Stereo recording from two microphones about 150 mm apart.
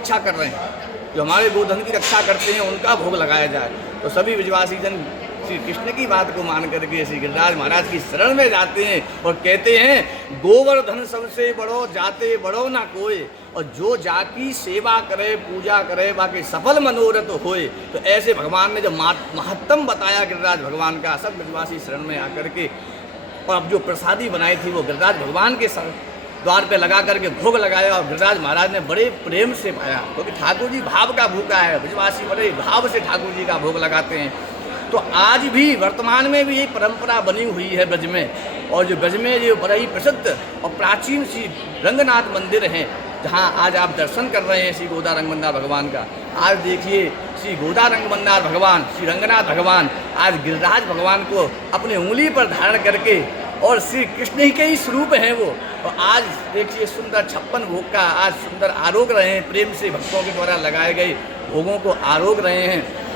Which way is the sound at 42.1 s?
35° right (ahead or behind).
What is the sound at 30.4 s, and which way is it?
A man's voice, 40° right (ahead or behind).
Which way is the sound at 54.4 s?
40° right (ahead or behind).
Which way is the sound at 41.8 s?
40° right (ahead or behind).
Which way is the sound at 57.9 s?
35° right (ahead or behind).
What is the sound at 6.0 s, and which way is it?
A man's voice, 40° right (ahead or behind).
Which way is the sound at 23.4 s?
40° right (ahead or behind).